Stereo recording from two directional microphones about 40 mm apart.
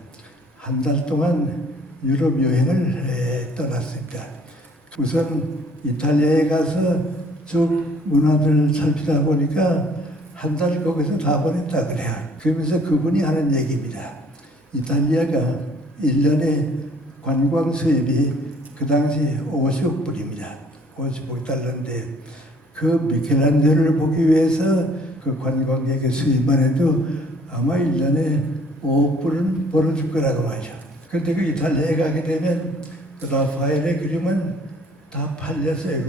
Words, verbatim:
한 달 동안 유럽 여행을 떠났습니다. 우선 이탈리아에 가서 쭉 문화들 살피다 보니까 한 달 거기서 다 보냈다 그래요. 그러면서 그분이 하는 얘기입니다. 이탈리아가 일 년에 관광 수입이 그 당시 오십억 불입니다. 오십억 달러인데 그 미켈란젤로를 보기 위해서 그 관광객의 수입만 해도 아마 일 년에 오억 불은 벌어줄 거라고 하죠. 그런데 그 이탈리아에 가게 되면 그 라파엘의 그림은 다 팔렸어요.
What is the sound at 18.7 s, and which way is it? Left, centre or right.
A man's voice, left.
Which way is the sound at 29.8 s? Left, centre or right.
Left.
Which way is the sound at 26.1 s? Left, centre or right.
Left.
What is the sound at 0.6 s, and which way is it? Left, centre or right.
A man's voice, left.